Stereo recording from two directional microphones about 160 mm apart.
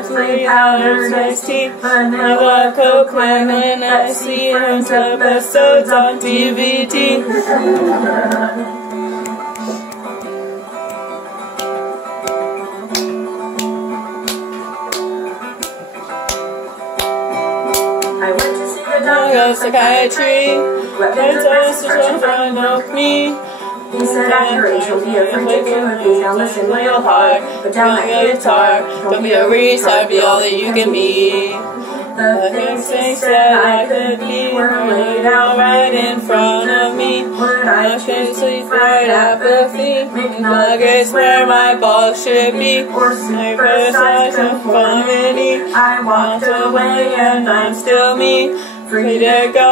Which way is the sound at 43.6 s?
55° left (ahead or behind).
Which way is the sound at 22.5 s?
45° left (ahead or behind).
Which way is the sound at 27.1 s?
50° left (ahead or behind).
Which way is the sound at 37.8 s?
55° left (ahead or behind).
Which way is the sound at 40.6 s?
55° left (ahead or behind).